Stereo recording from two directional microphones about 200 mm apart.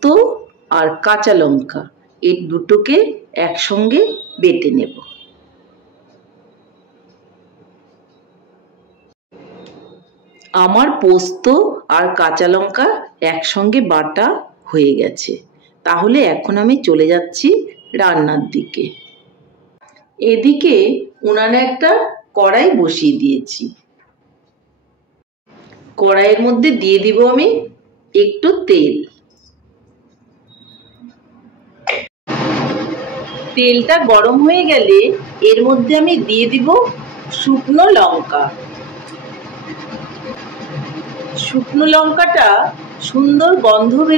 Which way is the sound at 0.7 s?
60° right (ahead or behind).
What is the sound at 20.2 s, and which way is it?
A woman's voice, 50° right (ahead or behind).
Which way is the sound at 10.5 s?
55° right (ahead or behind).